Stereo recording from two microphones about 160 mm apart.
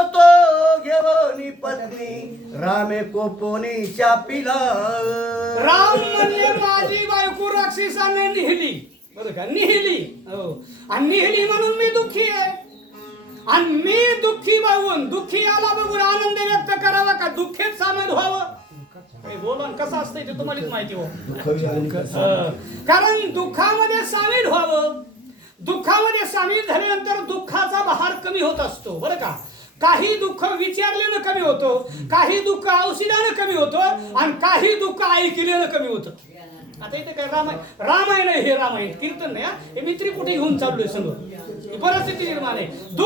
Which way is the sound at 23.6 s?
20° right (ahead or behind).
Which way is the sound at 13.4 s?
25° right (ahead or behind).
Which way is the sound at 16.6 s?
15° right (ahead or behind).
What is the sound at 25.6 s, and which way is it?
A woman's voice, 20° right (ahead or behind).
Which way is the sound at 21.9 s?
25° right (ahead or behind).